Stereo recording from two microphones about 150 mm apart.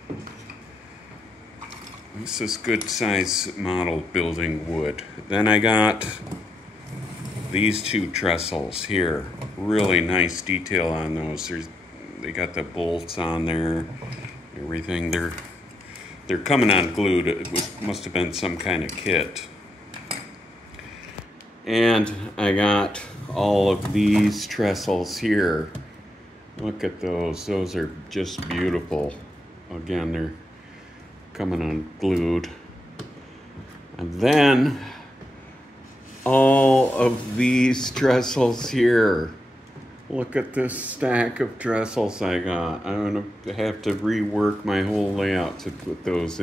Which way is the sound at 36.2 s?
10° left (ahead or behind).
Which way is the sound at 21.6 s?
Centre (ahead or behind).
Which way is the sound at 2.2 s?
5° right (ahead or behind).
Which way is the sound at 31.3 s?
Centre (ahead or behind).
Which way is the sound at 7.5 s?
40° left (ahead or behind).